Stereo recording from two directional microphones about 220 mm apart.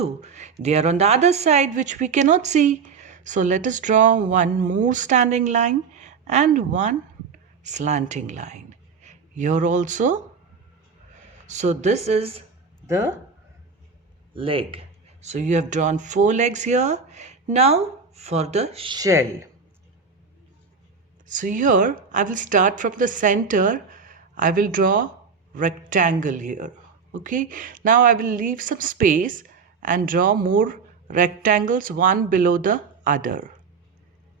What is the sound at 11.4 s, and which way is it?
Speech, 30° right (ahead or behind).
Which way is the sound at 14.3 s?
25° right (ahead or behind).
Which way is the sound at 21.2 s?
35° right (ahead or behind).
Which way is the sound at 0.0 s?
30° right (ahead or behind).